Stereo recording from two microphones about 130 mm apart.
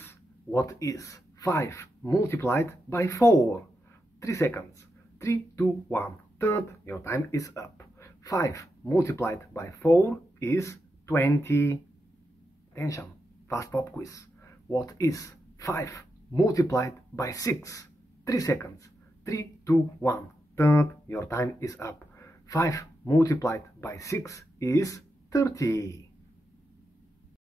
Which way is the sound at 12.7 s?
20° left (ahead or behind).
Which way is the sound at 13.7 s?
25° left (ahead or behind).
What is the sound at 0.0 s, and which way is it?
Speech, 25° left (ahead or behind).